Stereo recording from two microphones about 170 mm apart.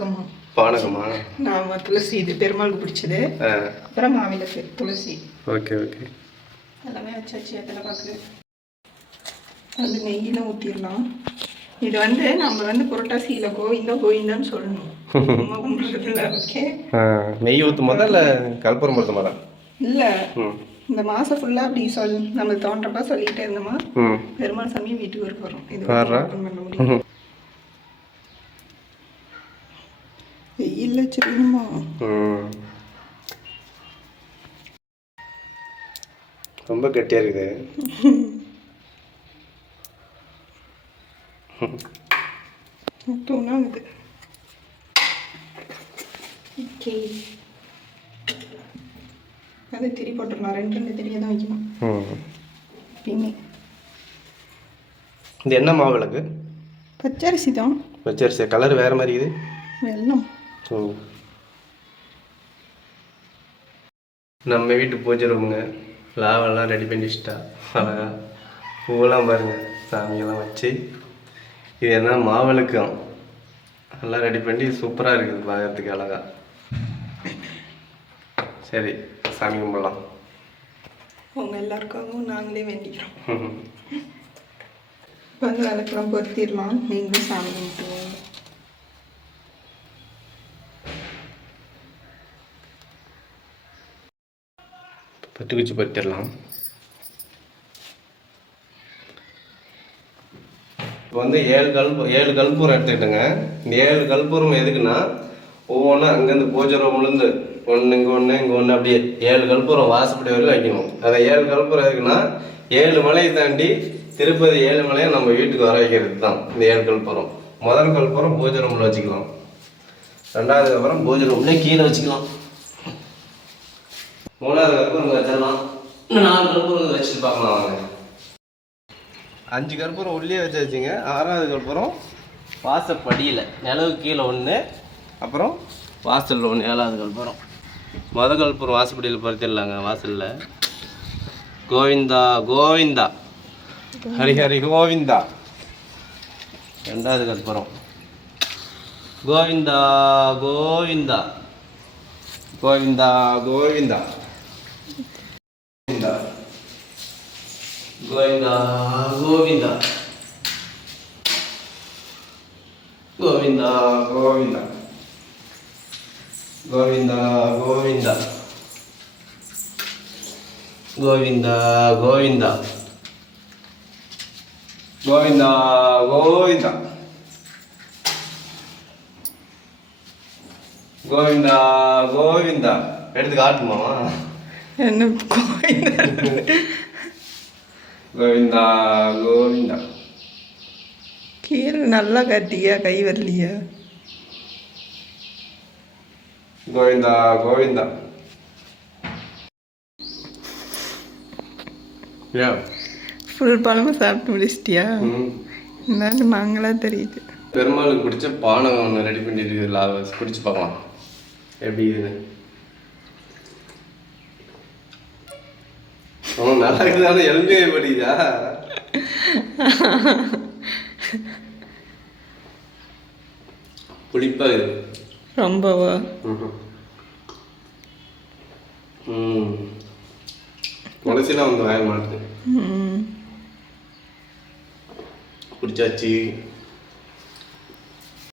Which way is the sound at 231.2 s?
10° right (ahead or behind).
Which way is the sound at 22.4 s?
Centre (ahead or behind).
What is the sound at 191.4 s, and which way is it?
A man's voice, 15° right (ahead or behind).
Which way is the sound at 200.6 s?
15° right (ahead or behind).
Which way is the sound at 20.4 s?
15° right (ahead or behind).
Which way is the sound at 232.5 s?
30° right (ahead or behind).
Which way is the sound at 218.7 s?
35° right (ahead or behind).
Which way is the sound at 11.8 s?
5° right (ahead or behind).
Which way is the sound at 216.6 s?
5° right (ahead or behind).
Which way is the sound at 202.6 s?
20° right (ahead or behind).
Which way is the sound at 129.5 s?
Centre (ahead or behind).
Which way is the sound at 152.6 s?
20° right (ahead or behind).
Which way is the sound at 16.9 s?
15° right (ahead or behind).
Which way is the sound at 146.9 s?
15° right (ahead or behind).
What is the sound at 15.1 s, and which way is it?
Speech, 15° right (ahead or behind).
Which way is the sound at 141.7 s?
5° left (ahead or behind).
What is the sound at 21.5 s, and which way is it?
A woman's voice, 15° left (ahead or behind).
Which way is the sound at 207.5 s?
Centre (ahead or behind).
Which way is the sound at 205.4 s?
20° right (ahead or behind).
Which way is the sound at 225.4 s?
30° right (ahead or behind).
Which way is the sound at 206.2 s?
15° right (ahead or behind).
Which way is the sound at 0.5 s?
Centre (ahead or behind).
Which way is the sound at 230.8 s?
30° right (ahead or behind).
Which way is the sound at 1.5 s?
30° left (ahead or behind).